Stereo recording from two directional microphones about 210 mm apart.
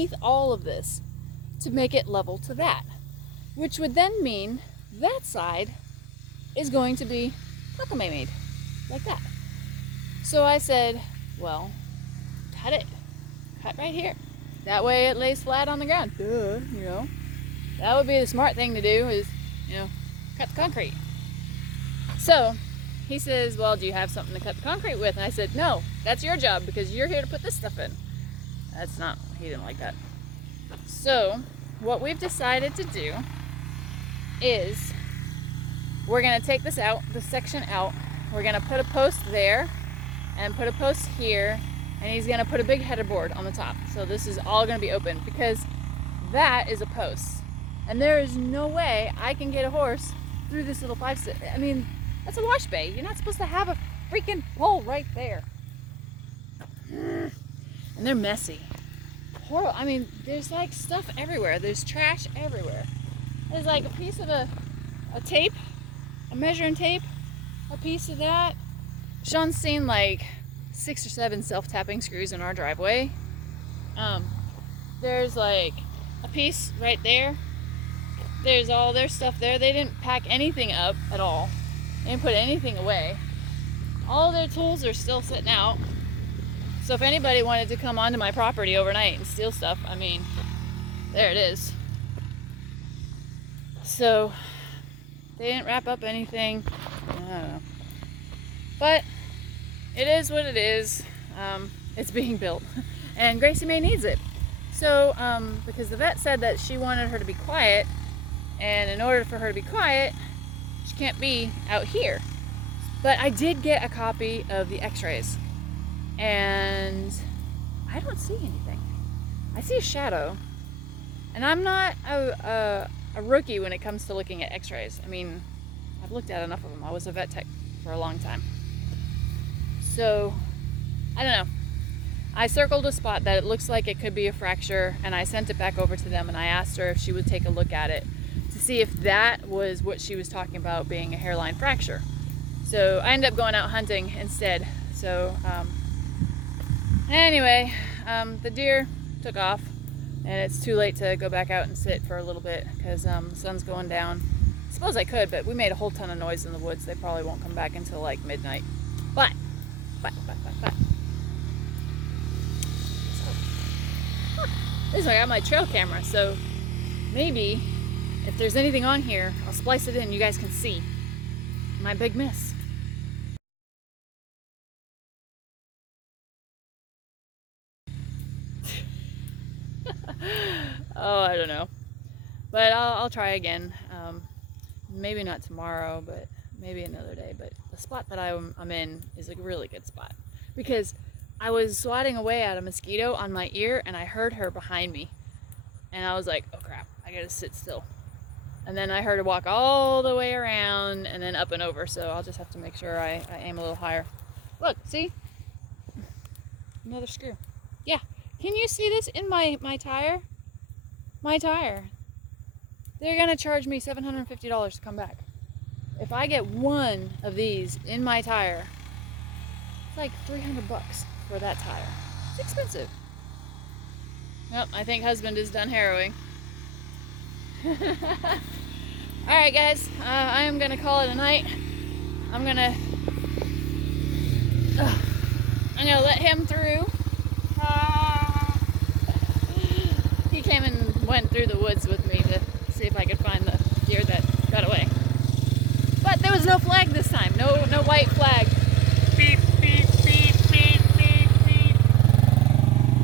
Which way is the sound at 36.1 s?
10° right (ahead or behind).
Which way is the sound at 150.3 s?
5° left (ahead or behind).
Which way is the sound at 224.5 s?
20° left (ahead or behind).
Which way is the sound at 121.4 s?
10° left (ahead or behind).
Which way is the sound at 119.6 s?
10° left (ahead or behind).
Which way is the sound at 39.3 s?
10° right (ahead or behind).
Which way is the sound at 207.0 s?
30° left (ahead or behind).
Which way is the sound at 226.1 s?
10° right (ahead or behind).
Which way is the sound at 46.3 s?
15° right (ahead or behind).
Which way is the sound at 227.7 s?
50° left (ahead or behind).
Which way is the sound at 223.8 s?
35° right (ahead or behind).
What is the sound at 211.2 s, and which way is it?
Speech, 25° left (ahead or behind).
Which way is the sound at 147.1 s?
10° left (ahead or behind).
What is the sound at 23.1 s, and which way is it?
Speech, 15° left (ahead or behind).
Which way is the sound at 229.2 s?
20° left (ahead or behind).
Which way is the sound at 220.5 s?
5° right (ahead or behind).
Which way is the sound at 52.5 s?
Centre (ahead or behind).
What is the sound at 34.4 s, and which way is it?
Speech, centre (ahead or behind).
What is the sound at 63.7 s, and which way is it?
Speech, 35° left (ahead or behind).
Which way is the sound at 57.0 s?
Centre (ahead or behind).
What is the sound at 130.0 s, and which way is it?
Speech, 10° left (ahead or behind).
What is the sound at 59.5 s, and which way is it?
Speech, 20° left (ahead or behind).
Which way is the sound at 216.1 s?
10° left (ahead or behind).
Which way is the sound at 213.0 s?
15° left (ahead or behind).